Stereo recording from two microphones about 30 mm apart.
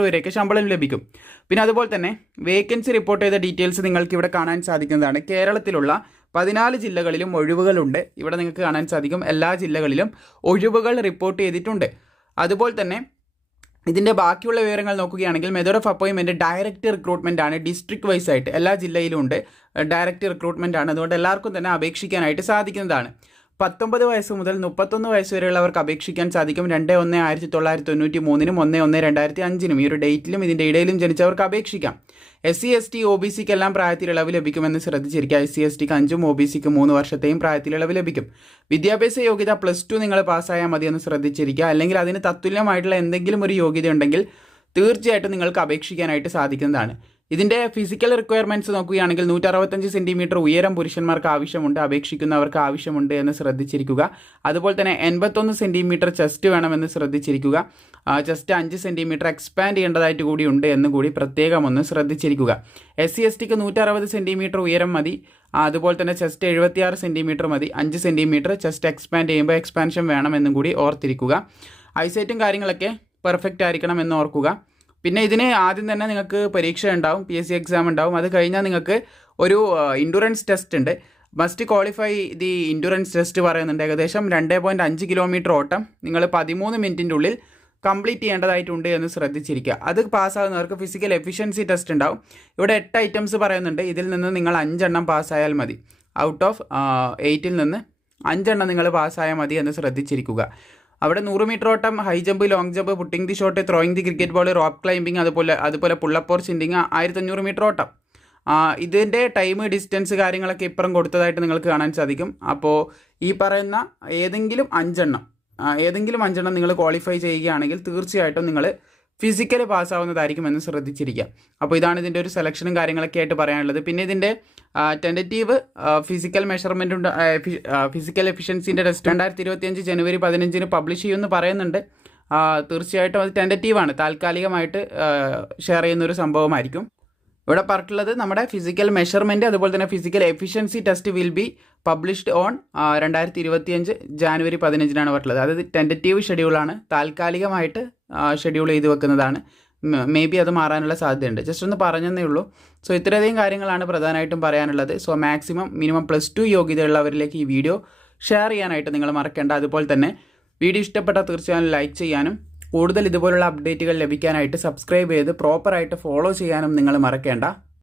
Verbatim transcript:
വരെയൊക്കെ ശമ്പളം ലഭിക്കും. പിന്നെ അതുപോലെ തന്നെ വേക്കൻസി റിപ്പോർട്ട് ചെയ്ത ഡീറ്റെയിൽസ് നിങ്ങൾക്ക് ഇവിടെ കാണാൻ സാധിക്കുന്നതാണ്. കേരളത്തിലുള്ള പതിനാല് ജില്ലകളിലും ഒഴിവുകളുണ്ട്. ഇവിടെ നിങ്ങൾക്ക് കാണാൻ സാധിക്കും എല്ലാ ജില്ലകളിലും ഒഴിവുകൾ റിപ്പോർട്ട് ചെയ്തിട്ടുണ്ട്. അതുപോലെ തന്നെ ഇതിൻ്റെ ബാക്കിയുള്ള വിവരങ്ങൾ നോക്കുകയാണെങ്കിൽ method of appointment direct recruitment ആണ്. ഡിസ്ട്രിക്ട് വൈസ് ആയിട്ട് എല്ലാ ജില്ലയിലും ഉണ്ട് ഡയറക്റ്റ് റിക്രൂട്ട്മെൻ്റ് ആണ്. അതുകൊണ്ട് എല്ലാവർക്കും തന്നെ അപേക്ഷിക്കാനായിട്ട് സാധിക്കുന്നതാണ്. പത്തൊമ്പത് വയസ്സ് മുതൽ മുപ്പത്തൊന്ന് വയസ്സ് വരെയുള്ളവർക്ക് അപേക്ഷിക്കാൻ സാധിക്കും. രണ്ട് ഒന്ന് ആയിരത്തി തൊള്ളായിരത്തി തൊണ്ണൂറ്റി മൂന്നിനും ഒന്ന് ഒന്ന് രണ്ടായിരത്തി അഞ്ചിനും ഈ ഒരു ഡേറ്റിലും ഇതിൻ്റെ ഇടയിലും ജനിച്ചവർക്ക് അപേക്ഷിക്കാം. S C S T O B സിക്ക് എല്ലാം പ്രായത്തിൽ ഇളവ് ലഭിക്കുമെന്ന് ശ്രദ്ധിച്ചിരിക്കുക. എസ് സി എസ് ടിക്ക് അഞ്ചും ഒ ബി സിക്ക് മൂന്ന് വർഷത്തെയും പ്രായത്തിൽ ഇളവ് ലഭിക്കും. വിദ്യാഭ്യാസ യോഗ്യത പ്ലസ് ടു നിങ്ങൾ പാസ്സായാൽ മതി എന്ന് ശ്രദ്ധിച്ചിരിക്കുക. അല്ലെങ്കിൽ അതിന് തത്തുല്യമായിട്ടുള്ള എന്തെങ്കിലും ഒരു യോഗ്യത ഉണ്ടെങ്കിൽ തീർച്ചയായിട്ടും നിങ്ങൾക്ക് അപേക്ഷിക്കാനായിട്ട് സാധിക്കുന്നതാണ്. ഇതിൻ്റെ ഫിസിക്കൽ റിക്വയർമെൻറ്റ്സ് നോക്കുകയാണെങ്കിൽ നൂറ്റി അറുപത്തഞ്ച് സെൻറ്റിമീറ്റർ ഉയരം പുരുഷന്മാർക്ക് ആവശ്യമുണ്ട്, അപേക്ഷിക്കുന്നവർക്ക് ആവശ്യമുണ്ട് എന്ന് ശ്രദ്ധിച്ചിരിക്കുക. അതുപോലെ തന്നെ എൺപത്തൊന്ന് സെൻറ്റിമീറ്റർ ചെസ്റ്റ് വേണമെന്ന് ശ്രദ്ധിച്ചിരിക്കുക. ചെസ്റ്റ് അഞ്ച് സെൻറ്റിമീറ്റർ എക്സ്പാൻഡ് ചെയ്യേണ്ടതായിട്ട് കൂടി ഉണ്ട് എന്ന് കൂടി പ്രത്യേകം ഒന്ന് ശ്രദ്ധിച്ചിരിക്കുക. എസ് സി എസ് ടിക്ക് നൂറ്റി അറുപത് സെൻറ്റിമീറ്റർ ഉയരം മതി. അതുപോലെ തന്നെ ചെസ്റ്റ് എഴുപത്തിയാറ് സെൻറ്റിമീറ്റർ മതി. അഞ്ച് സെൻറ്റിമീറ്റർ ചെസ്റ്റ് എക്സ്പാൻഡ് ചെയ്യുമ്പോൾ എക്സ്പാൻഷൻ വേണമെന്നും കൂടി ഓർത്തിരിക്കുക. ഐസൈറ്റും കാര്യങ്ങളൊക്കെ പെർഫെക്റ്റ് ആയിരിക്കണം എന്ന് ഓർക്കുക. പിന്നെ ഇതിന് ആദ്യം തന്നെ നിങ്ങൾക്ക് പരീക്ഷ ഉണ്ടാവും, പി എസ് സി എക്സാം ഉണ്ടാവും. അത് കഴിഞ്ഞാൽ നിങ്ങൾക്ക് ഒരു ഇൻഡുറൻസ് ടെസ്റ്റ് ഉണ്ട്. Must qualify the endurance test പറയുന്നുണ്ട്. ഏകദേശം രണ്ട് പോയിൻറ്റ് അഞ്ച് കിലോമീറ്റർ ഓട്ടം നിങ്ങൾ പതിമൂന്ന് മിനിറ്റിൻ്റെ ഉള്ളിൽ കംപ്ലീറ്റ് ചെയ്യേണ്ടതായിട്ടുണ്ട് എന്ന് ശ്രദ്ധിച്ചിരിക്കുക. അത് പാസ്സാകുന്നവർക്ക് ഫിസിക്കൽ എഫിഷ്യൻസി ടെസ്റ്റ് ഉണ്ടാവും. ഇവിടെ എട്ട് ഐറ്റംസ് പറയുന്നുണ്ട്. ഇതിൽ നിന്ന് നിങ്ങൾ അഞ്ചെണ്ണം പാസ്സായാൽ മതി. ഔട്ട് ഓഫ് എയ്റ്റിൽ നിന്ന് അഞ്ചെണ്ണം നിങ്ങൾ പാസ്സായാൽ മതി എന്ന് ശ്രദ്ധിച്ചിരിക്കുക. അവിടെ നൂറ് മീറ്റർ ഓട്ടം, high jump, long jump, putting the shot, throwing the cricket ball, rope climbing, അതുപോലെ അതുപോലെ പുള്ളപ്പ് ഓർ ചിൻഡിങ്, ആയിരത്തഞ്ഞൂറ് മീറ്റർ ഓട്ടം. ഇതിൻ്റെ ടൈം, ഡിസ്റ്റൻസ് കാര്യങ്ങളൊക്കെ ഇപ്പുറം കൊടുത്തതായിട്ട് നിങ്ങൾക്ക് കാണാൻ സാധിക്കും. അപ്പോൾ ഈ പറയുന്ന ഏതെങ്കിലും അഞ്ചെണ്ണം ഏതെങ്കിലും അഞ്ചെണ്ണം നിങ്ങൾ ക്വാളിഫൈ ചെയ്യുകയാണെങ്കിൽ തീർച്ചയായിട്ടും നിങ്ങൾ ഫിസിക്കൽ പാസ്സാവുന്നതായിരിക്കും എന്ന് ശ്രദ്ധിച്ചിരിക്കുക. അപ്പോൾ ഇതാണ് ഇതിൻ്റെ ഒരു സെലക്ഷനും കാര്യങ്ങളൊക്കെ ആയിട്ട് പറയാനുള്ളത്. പിന്നെ ഇതിൻ്റെ ടെൻറ്റേറ്റീവ് ഫിസിക്കൽ മെഷർമെൻറ്റ് ഉണ്ട്, ഫിസിക്കൽ എഫിഷ്യൻസിൻ്റെ ടെസ്റ്റ് രണ്ടായിരത്തി ഇരുപത്തിയഞ്ച് ജനുവരി പതിനഞ്ചിന് പബ്ലിഷ് ചെയ്യുമെന്ന് പറയുന്നുണ്ട്. തീർച്ചയായിട്ടും അത് ടെൻറ്റേറ്റീവാണ്, താൽക്കാലികമായിട്ട് ഷെയർ ചെയ്യുന്നൊരു സംഭവമായിരിക്കും. ഇവിടെ പറഞ്ഞിട്ടുള്ളത് നമ്മുടെ ഫിസിക്കൽ മെഷർമെൻറ്റ് അതുപോലെ തന്നെ physical efficiency test will be published on രണ്ടായിരത്തി ഇരുപത്തിയഞ്ച് ജാനുവരി പതിനഞ്ചിനാണ് പറഞ്ഞിട്ടുള്ളത്. അതായത് ടെൻറ്റേറ്റീവ് ഷെഡ്യൂളാണ്, താൽക്കാലികമായിട്ട് ഷെഡ്യൂൾ ചെയ്ത് വെക്കുന്നതാണ്. മേ ബി അത് മാറാനുള്ള സാധ്യതയുണ്ട്. ജസ്റ്റ് ഒന്ന് പറഞ്ഞതേ ഉള്ളൂ. സോ ഇത്രയധികം കാര്യങ്ങളാണ് പ്രധാനമായിട്ടും പറയാനുള്ളത്. So maximum minimum plus two യോഗ്യതയുള്ളവരിലേക്ക് ഈ വീഡിയോ ഷെയർ ചെയ്യാനായിട്ട് നിങ്ങൾ മറക്കേണ്ട. അതുപോലെ തന്നെ വീഡിയോ ഇഷ്ടപ്പെട്ടാൽ തീർച്ചയായും ലൈക്ക് ചെയ്യാനും കൂടുതൽ ഇതുപോലുള്ള അപ്ഡേറ്റുകൾ ലഭിക്കാനായിട്ട് സബ്സ്ക്രൈബ് ചെയ്ത് പ്രോപ്പറായിട്ട് ഫോളോ ചെയ്യാനും നിങ്ങൾ മറക്കേണ്ട.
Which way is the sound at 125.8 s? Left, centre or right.
Right.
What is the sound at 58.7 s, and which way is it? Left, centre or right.
Speech, centre.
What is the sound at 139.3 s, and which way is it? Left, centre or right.
Speech, right.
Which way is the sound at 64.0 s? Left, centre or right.
Right.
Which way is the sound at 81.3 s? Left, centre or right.
Centre.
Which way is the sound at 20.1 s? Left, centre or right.
Centre.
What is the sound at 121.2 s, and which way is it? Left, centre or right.
Speech, centre.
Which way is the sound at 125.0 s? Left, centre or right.
Centre.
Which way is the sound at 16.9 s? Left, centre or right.
Right.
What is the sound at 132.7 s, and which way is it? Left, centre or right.
Speech, right.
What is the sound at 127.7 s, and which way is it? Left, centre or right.
Speech, left.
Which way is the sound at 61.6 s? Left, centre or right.
Right.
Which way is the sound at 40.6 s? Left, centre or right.
Right.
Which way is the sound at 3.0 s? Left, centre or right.
Centre.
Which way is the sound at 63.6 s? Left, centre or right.
Right.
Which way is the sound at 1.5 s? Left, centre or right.
Left.